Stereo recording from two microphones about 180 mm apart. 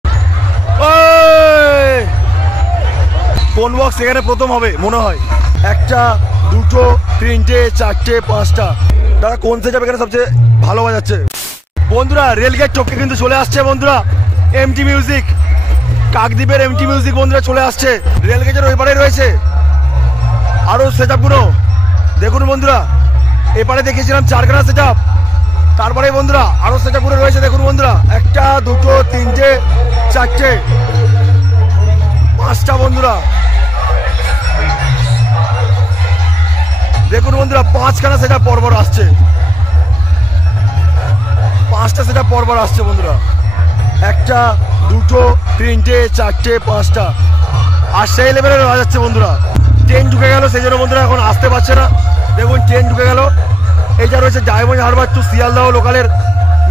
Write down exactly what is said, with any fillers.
কোন বক্স এখানে প্রথম হবে মনে হয়? একটা, দুটো, তিনটে, চারটে, পাঁচটা। দাদা কোন সেটআপ এখানে সবচেয়ে ভালো বাজাচ্ছে? বন্ধুরা রেলগেট টপকে কিন্তু চলে আসছে বন্ধুরা এমটি মিউজিক, কাকদ্বীপের এমটি মিউজিক বন্ধুরা চলে আসছে। রেলগেটের ওই পারে রয়েছে আরো সেটআপগুলো দেখুন বন্ধুরা। এপারে দেখিয়েছিলাম চারখানা সেটআপ, তারপরে বন্ধুরা আরো সেটআপগুলো রয়েছে দেখুন বন্ধুরা। একটা, দুটো, তিনটে, চারটে, পাঁচটা বন্ধুরা দেখুন বন্ধুরা, পাঁচখানা সেটআপ পরপর আসছে, পাঁচটা সেটআপ পরপর আসছে বন্ধুরা। একটা, দুটো, তিনটে, চারটে, পাঁচটা, আর সেই লেভেলের বাজাচ্ছে বন্ধুরা। ট্রেন ঢুকে গেল সেই জন্য বন্ধুরা এখন আসতে পারছে না। দেখুন ট্রেন ঢুকে গেল। এইটা রয়েছে ডায়মন্ড হারবার টু শিয়ালদহ লোকালের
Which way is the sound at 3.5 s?
5° left (ahead or behind).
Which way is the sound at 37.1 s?
5° left (ahead or behind).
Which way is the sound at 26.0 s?
10° left (ahead or behind).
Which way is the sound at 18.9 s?
5° left (ahead or behind).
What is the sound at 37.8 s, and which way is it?
Speech, 5° left (ahead or behind).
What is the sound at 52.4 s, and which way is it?
Speech, centre (ahead or behind).